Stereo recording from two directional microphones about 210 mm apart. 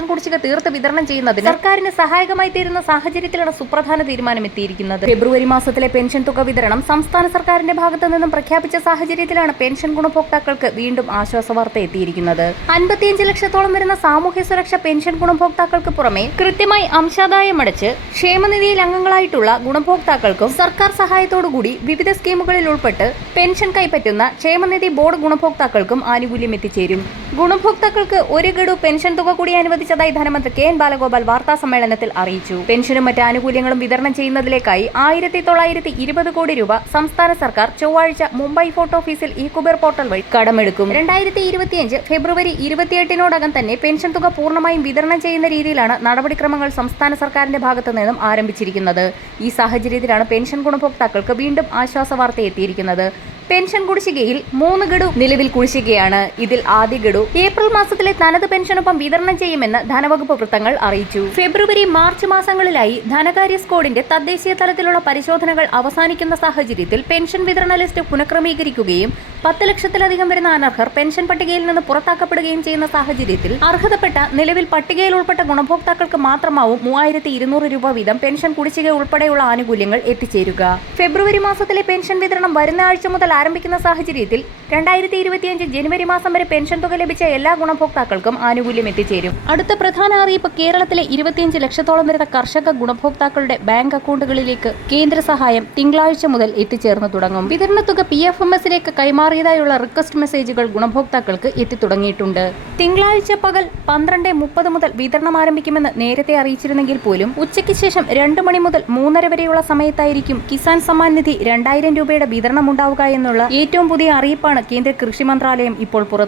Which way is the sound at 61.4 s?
25° right (ahead or behind).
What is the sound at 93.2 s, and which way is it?
A woman's voice, 25° right (ahead or behind).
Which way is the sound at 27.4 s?
15° right (ahead or behind).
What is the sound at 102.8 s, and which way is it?
A woman's voice, 30° right (ahead or behind).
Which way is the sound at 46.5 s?
10° right (ahead or behind).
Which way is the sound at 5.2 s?
25° right (ahead or behind).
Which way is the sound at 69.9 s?
25° right (ahead or behind).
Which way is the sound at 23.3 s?
20° right (ahead or behind).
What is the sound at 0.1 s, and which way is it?
A woman's voice, 15° right (ahead or behind).